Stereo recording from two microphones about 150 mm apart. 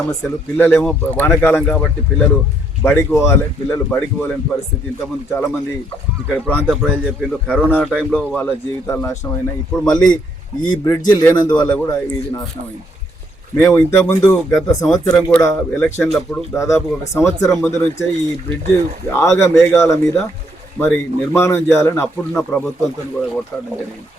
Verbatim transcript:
సమస్యలు పిల్లలేమో వానకాలం కాబట్టి పిల్లలు బడికి పోవాలి, పిల్లలు బడికి పోలేని పరిస్థితి. ఇంతకుముందు చాలామంది ఇక్కడ ప్రాంత ప్రజలు చెప్పిండ్రు కరోనా టైంలో వాళ్ళ జీవితాలు నాశనం అయినాయి. ఇప్పుడు మళ్ళీ ఈ బ్రిడ్జి లేనందువల్ల కూడా ఇది నాశనం అయింది. మేము ఇంతకుముందు గత సంవత్సరం కూడా ఎలక్షన్లప్పుడు దాదాపు ఒక సంవత్సరం ముందు నుంచే ఈ బ్రిడ్జి ఆగ మేఘాల మీద మరి నిర్మాణం చేయాలని అప్పుడున్న ప్రభుత్వంతో కూడా కొట్లాడడం జరిగింది.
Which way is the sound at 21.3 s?
15° left (ahead or behind).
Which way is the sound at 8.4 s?
15° left (ahead or behind).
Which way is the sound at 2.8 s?
20° left (ahead or behind).